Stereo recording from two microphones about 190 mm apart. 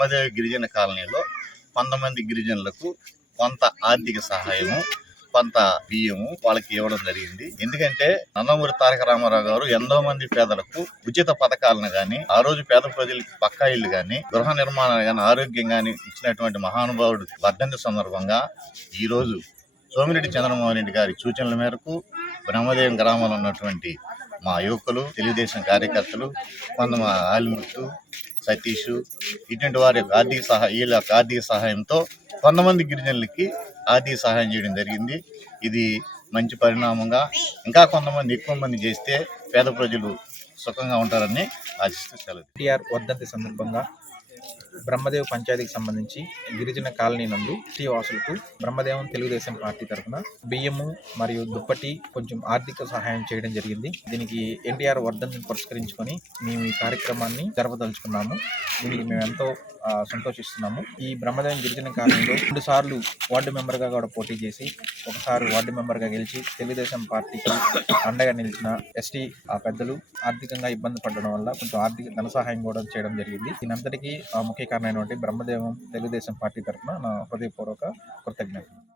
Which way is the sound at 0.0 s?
Centre (ahead or behind).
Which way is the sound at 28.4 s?
Centre (ahead or behind).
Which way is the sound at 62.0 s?
70° left (ahead or behind).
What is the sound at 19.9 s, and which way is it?
A man's voice, centre (ahead or behind).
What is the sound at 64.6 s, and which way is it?
Speech, 30° left (ahead or behind).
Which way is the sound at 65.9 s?
5° left (ahead or behind).